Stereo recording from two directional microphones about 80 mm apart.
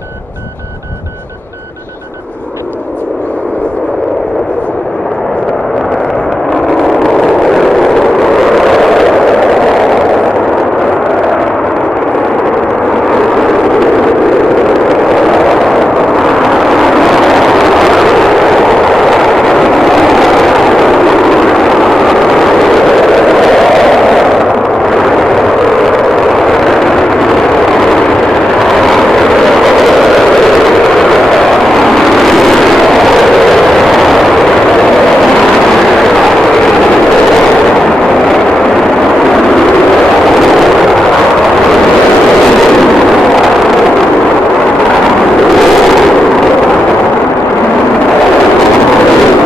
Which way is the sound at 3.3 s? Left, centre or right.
Centre.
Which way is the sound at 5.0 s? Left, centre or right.
Centre.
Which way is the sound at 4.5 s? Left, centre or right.
Centre.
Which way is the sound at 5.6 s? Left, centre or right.
Centre.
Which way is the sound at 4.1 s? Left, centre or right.
Centre.